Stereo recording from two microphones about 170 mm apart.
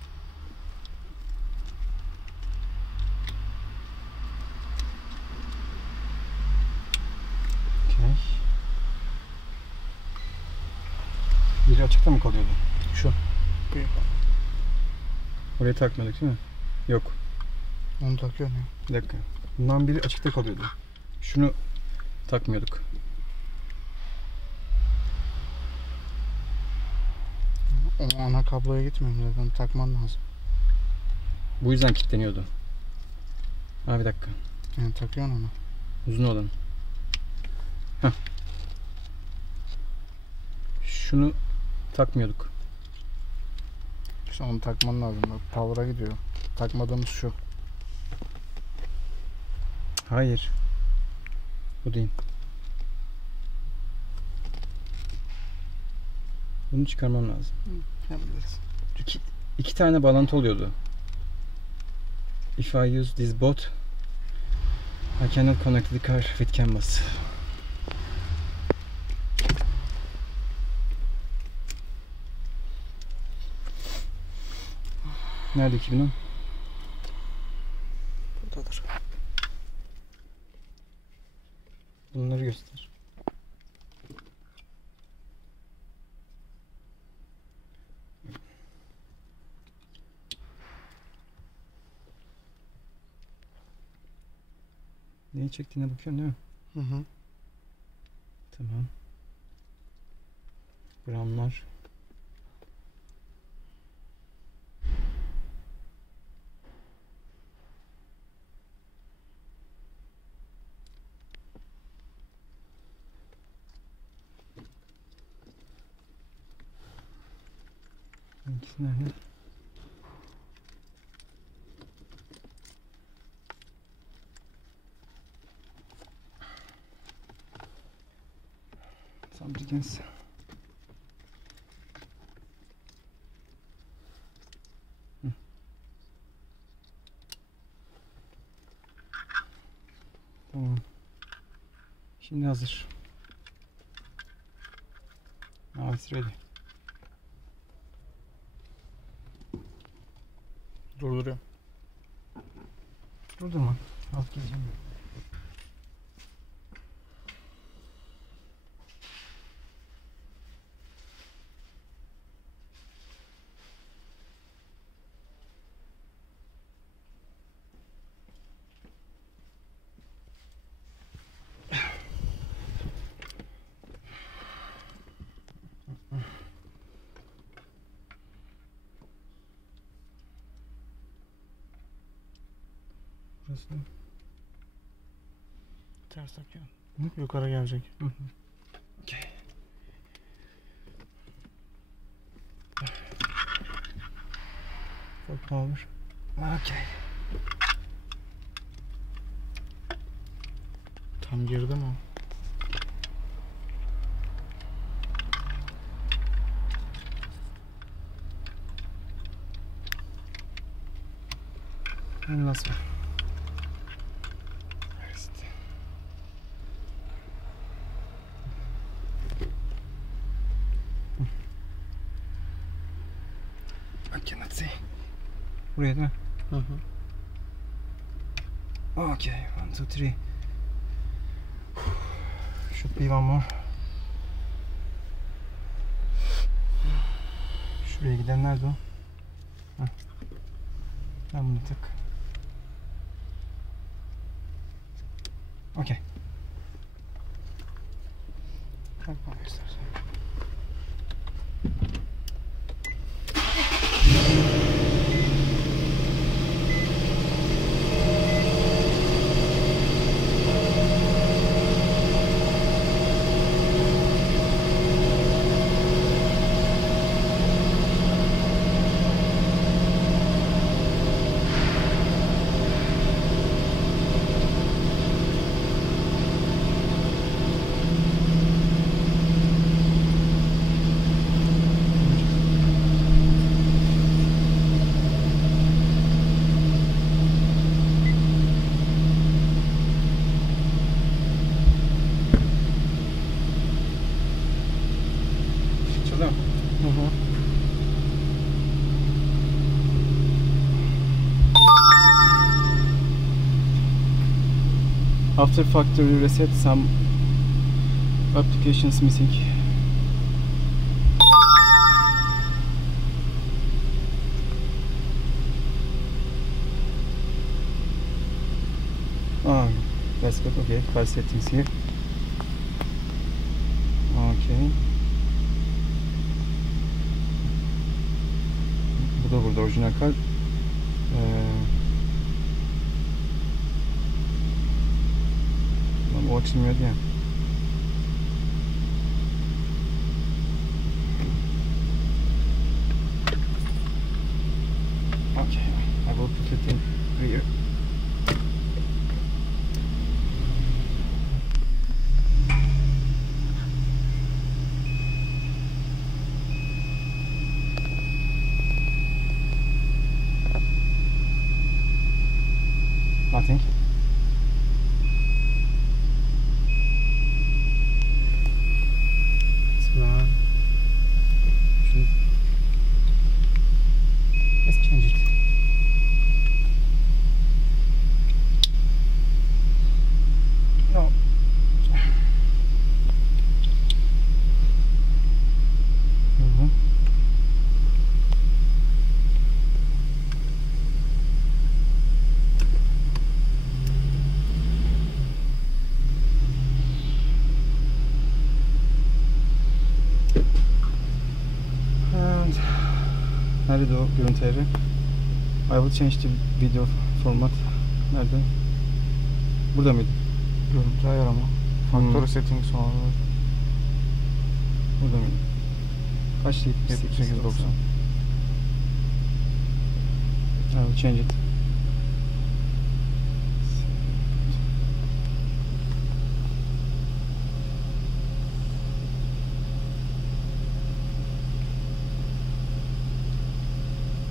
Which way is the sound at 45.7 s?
20° left (ahead or behind).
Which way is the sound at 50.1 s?
15° right (ahead or behind).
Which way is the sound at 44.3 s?
10° left (ahead or behind).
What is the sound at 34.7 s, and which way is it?
Speech, 5° left (ahead or behind).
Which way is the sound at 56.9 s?
35° right (ahead or behind).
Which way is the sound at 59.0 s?
30° right (ahead or behind).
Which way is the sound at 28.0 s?
5° left (ahead or behind).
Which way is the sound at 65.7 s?
35° right (ahead or behind).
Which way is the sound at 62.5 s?
35° right (ahead or behind).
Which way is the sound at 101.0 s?
30° right (ahead or behind).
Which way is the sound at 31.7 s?
30° right (ahead or behind).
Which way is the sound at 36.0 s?
30° right (ahead or behind).